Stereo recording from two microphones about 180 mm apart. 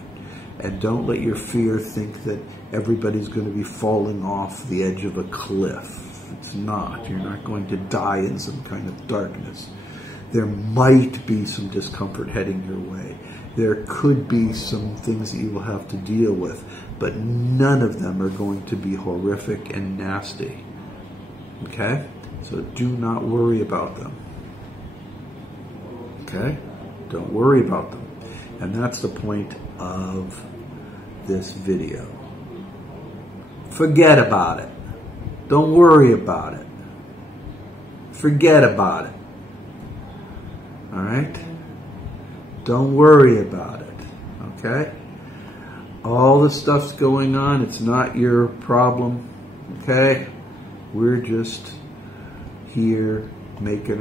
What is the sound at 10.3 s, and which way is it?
Speech, 15° left (ahead or behind).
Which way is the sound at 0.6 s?
10° left (ahead or behind).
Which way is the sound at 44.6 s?
15° left (ahead or behind).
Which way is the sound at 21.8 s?
15° left (ahead or behind).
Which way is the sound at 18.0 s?
10° left (ahead or behind).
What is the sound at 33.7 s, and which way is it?
Speech, 10° left (ahead or behind).